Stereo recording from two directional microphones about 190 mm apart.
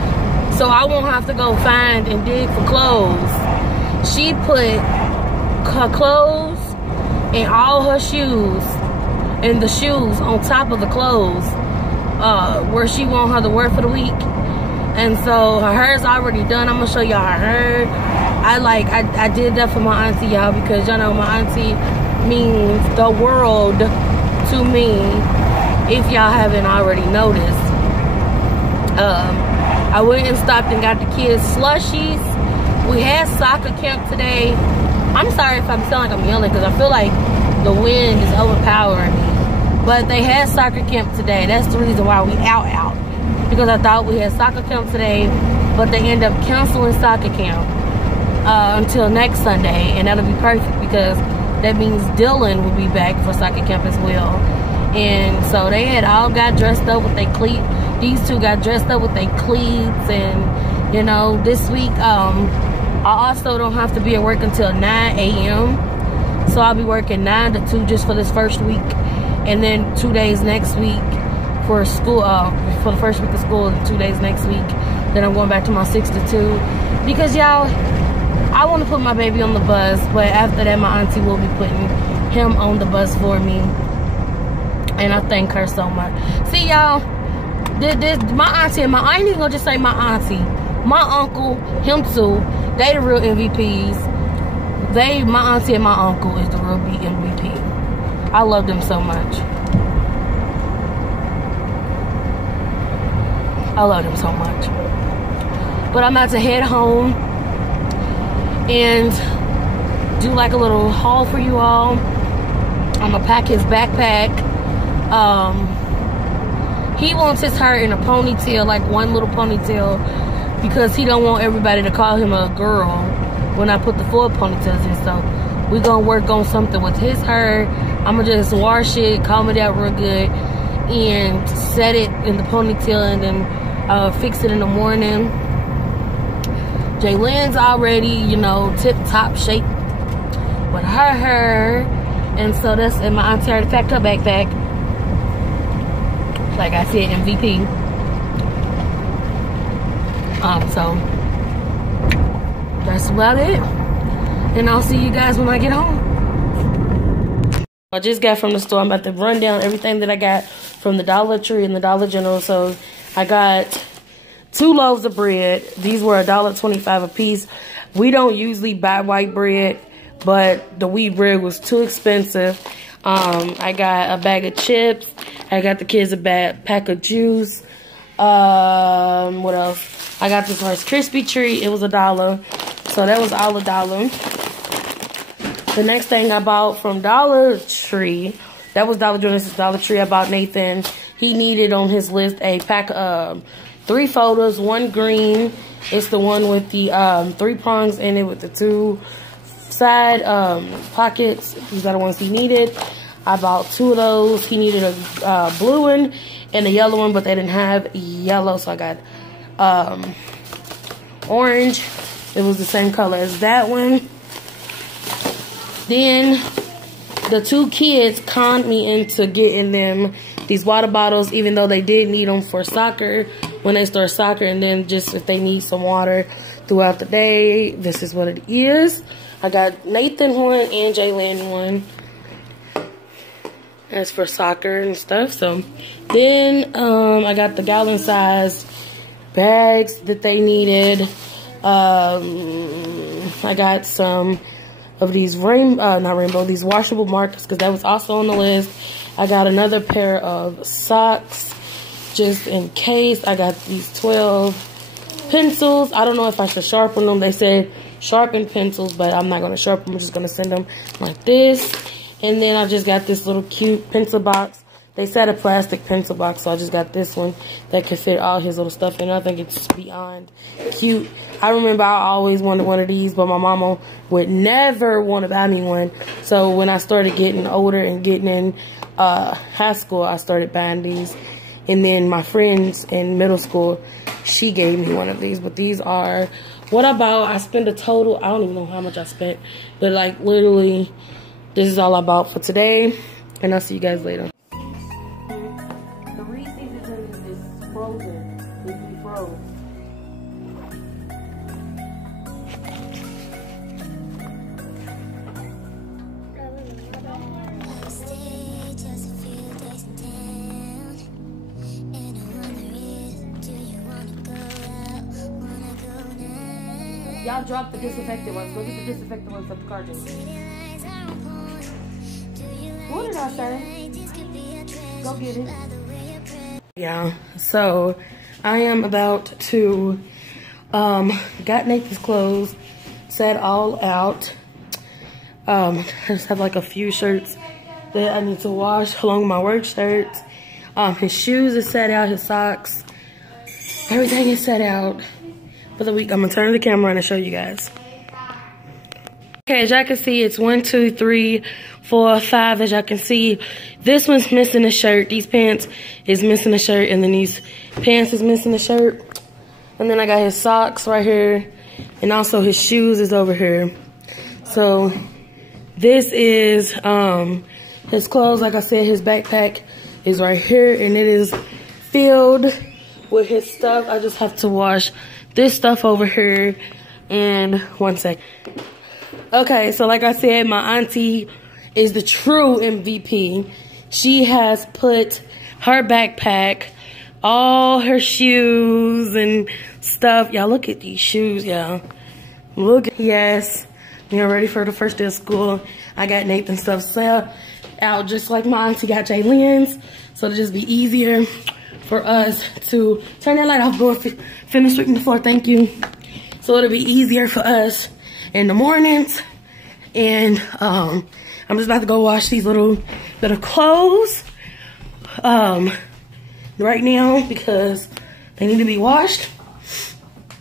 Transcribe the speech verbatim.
so I won't have to go find and dig for clothes. She put her clothes and all her shoes and the shoes on top of the clothes uh, where she want her to wear for the week. And so her hair's already done. I'm gonna show y'all her hair. I like I, I did that for my auntie, y'all, because y'all know my auntie means the world to me, if y'all haven't already noticed. Um, I went and stopped and got the kids slushies. We had soccer camp today. I'm sorry if I sound like I'm yelling because I feel like the wind is overpowering me. But they had soccer camp today. That's the reason why we out out. Because I thought we had soccer camp today, but they end up canceling soccer camp uh, until next Sunday. And that'll be perfect because that means Dylan will be back for soccer camp as well. And so they had all got dressed up with their cleats. These two got dressed up with their cleats. And, you know, this week, um, I also don't have to be at work until nine A M So I'll be working nine to two just for this first week. And then two days next week for school, uh, for the first week of school, and two days next week. Then I'm going back to my six to two. Because, y'all, I want to put my baby on the bus. But after that, my auntie will be putting him on the bus for me. And I thank her so much. See, y'all, this, this, my auntie and my, I ain't even gonna just say my auntie. My uncle, him too, they the real M V Ps. They, my auntie and my uncle is the real M V P. I love them so much. I love them so much. But I'm about to head home and do like a little haul for you all. I'm gonna pack his backpack. Um, he wants his hair in a ponytail, like one little ponytail, because he don't want everybody to call him a girl when I put the full ponytails in. So we're gonna work on something with his hair. I'm gonna just wash it, comb it out real good, and set it in the ponytail, and then uh, fix it in the morning. Jaylen's already, you know, tip-top shape with her hair, and so that's, and my auntie already packed her backpack. Like I said, M V P. Um, so that's about it. And I'll see you guys when I get home. I just got from the store. I'm about to run down everything that I got from the Dollar Tree and the Dollar General. So I got two loaves of bread. These were a dollar twenty-five a piece. We don't usually buy white bread, but the wheat bread was too expensive. Um, I got a bag of chips. I got the kids a bag, pack of juice. Um, what else? I got this Rice Krispie treat. It was a dollar. So that was all a dollar. The next thing I bought from Dollar Tree, that was Dollar General. This is Dollar Tree. I bought Nathan. He needed on his list a pack of um, three folders. One green. It's the one with the um, three prongs in it with the two side um, pockets. These are the ones he needed. I bought two of those. He needed a uh, blue one and a yellow one, but they didn't have yellow, so I got um, orange. It was the same color as that one. Then the two kids conned me into getting them these water bottles, even though they did need them for soccer when they start soccer, and then just if they need some water throughout the day. This is what it is. I got Nathan one and Jalen one as for soccer and stuff. So then um, I got the gallon size bags that they needed. Um, I got some of these rain, uh, not rainbow, these washable markers, because that was also on the list. I got another pair of socks just in case. I got these twelve pencils. I don't know if I should sharpen them. They said sharpen pencils, but I'm not going to sharpen them. I'm just going to send them like this. And then I just got this little cute pencil box. They said a plastic pencil box, so I just got this one that could fit all his little stuff in. I think it's beyond cute. I remember I always wanted one of these, but my mama would never want to buy me one. So when I started getting older and getting in uh, high school, I started buying these. And then my friends in middle school, she gave me one of these. But these are what I bought. I spent a total, I don't even know how much I spent, but like literally, this is all I bought for today. And I'll see you guys later. The Reese's is frozen. It's frozen. Y'all dropped the disinfectant ones. Look at the disinfectant ones of the carton. What did I say? Go get it. Yeah, so I am about to, um, got Nathan's clothes set all out. Um, I just have like a few shirts that I need to wash along with my work shirts. Um, his shoes are set out, his socks. Everything is set out for the week. I'm gonna turn the camera on and show you guys. Okay, as y'all can see, it's one, two, three, four, five. As y'all can see, this one's missing a shirt. These pants is missing a shirt, and then these pants is missing a shirt. And then I got his socks right here, and also his shoes is over here. So this is um, his clothes. Like I said, his backpack is right here, and it is filled with his stuff. I just have to wash this stuff over here in one sec. Okay, so like I said, my auntie is the true M V P. She has put her backpack, all her shoes and stuff. Y'all look at these shoes, y'all. Look, yes. You're ready for the first day of school. I got Nathan's stuff set out just like my auntie got Jalen's. So it'll just be easier for us to turn that light off. Go finish sweeping the floor, thank you. So it'll be easier for us in the mornings. And um, I'm just about to go wash these little bit of clothes um, right now because they need to be washed.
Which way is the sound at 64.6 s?
Centre (ahead or behind).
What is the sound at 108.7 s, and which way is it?
Speech, centre (ahead or behind).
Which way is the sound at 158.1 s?
10° left (ahead or behind).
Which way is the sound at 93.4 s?
Centre (ahead or behind).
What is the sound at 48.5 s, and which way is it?
Speech, centre (ahead or behind).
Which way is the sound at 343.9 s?
20° left (ahead or behind).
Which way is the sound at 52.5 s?
Centre (ahead or behind).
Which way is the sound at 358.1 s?
10° right (ahead or behind).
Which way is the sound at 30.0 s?
Centre (ahead or behind).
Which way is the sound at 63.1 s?
30° left (ahead or behind).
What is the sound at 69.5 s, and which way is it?
Speech, centre (ahead or behind).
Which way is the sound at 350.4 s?
Centre (ahead or behind).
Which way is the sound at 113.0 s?
Centre (ahead or behind).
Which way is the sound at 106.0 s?
Centre (ahead or behind).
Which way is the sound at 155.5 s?
Centre (ahead or behind).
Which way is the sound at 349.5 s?
5° left (ahead or behind).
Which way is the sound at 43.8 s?
Centre (ahead or behind).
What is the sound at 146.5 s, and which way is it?
A woman's voice, centre (ahead or behind).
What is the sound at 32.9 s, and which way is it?
Speech, centre (ahead or behind).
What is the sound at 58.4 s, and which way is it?
Speech, centre (ahead or behind).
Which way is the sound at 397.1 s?
20° left (ahead or behind).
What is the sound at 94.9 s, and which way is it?
Speech, centre (ahead or behind).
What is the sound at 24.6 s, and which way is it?
Speech, centre (ahead or behind).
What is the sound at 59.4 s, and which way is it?
Speech, 25° left (ahead or behind).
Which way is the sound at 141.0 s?
Centre (ahead or behind).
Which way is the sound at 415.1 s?
10° left (ahead or behind).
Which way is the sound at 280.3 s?
15° left (ahead or behind).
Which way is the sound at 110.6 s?
25° left (ahead or behind).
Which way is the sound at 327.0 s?
15° left (ahead or behind).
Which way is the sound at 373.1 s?
30° left (ahead or behind).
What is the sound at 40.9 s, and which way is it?
Speech, centre (ahead or behind).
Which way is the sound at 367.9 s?
20° left (ahead or behind).